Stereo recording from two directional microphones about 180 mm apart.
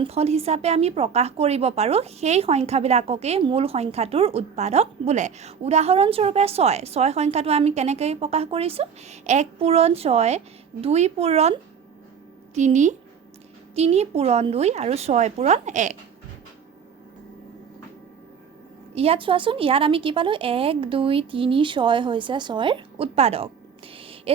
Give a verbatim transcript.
ফল হিচাপে আমি প্ৰকাশ কৰিব পাৰোঁ সেই সংখ্যাবিলাককে মূল সংখ্যাটোৰ উৎপাদক বোলে উদাহৰণস্বৰূপে ছয় ছয় সংখ্যাটো আমি কেনেকৈ প্ৰকাশ কৰিছোঁ এক পূৰণ ছয় দুই পূৰণ তিনি তিনি পূৰণ দুই আৰু ছয় পূৰণ এক ইয়াত চোৱাচোন ইয়াত আমি কি পালোঁ এক দুই তিনি ছয় হৈছে ছয়ৰ উৎপাদক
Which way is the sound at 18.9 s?
30° right (ahead or behind).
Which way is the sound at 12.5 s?
40° right (ahead or behind).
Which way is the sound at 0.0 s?
35° right (ahead or behind).